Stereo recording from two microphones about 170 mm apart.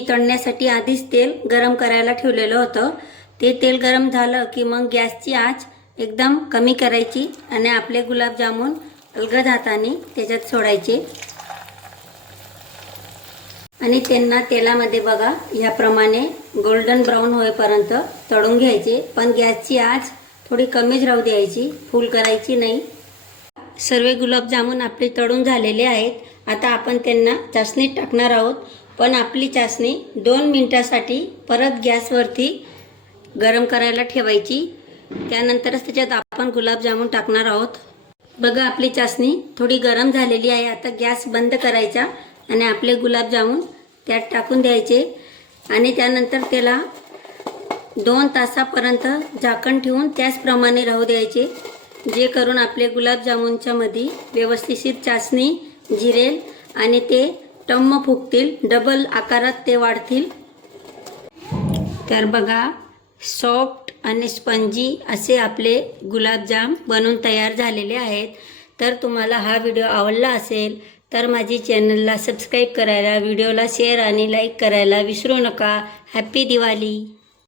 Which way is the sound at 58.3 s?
65° left (ahead or behind).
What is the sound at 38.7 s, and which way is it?
A woman's voice, 60° left (ahead or behind).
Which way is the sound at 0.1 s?
65° left (ahead or behind).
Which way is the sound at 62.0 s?
55° left (ahead or behind).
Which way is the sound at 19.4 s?
65° left (ahead or behind).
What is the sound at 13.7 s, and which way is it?
A woman's voice, 65° left (ahead or behind).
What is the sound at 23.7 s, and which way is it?
A woman's voice, 50° left (ahead or behind).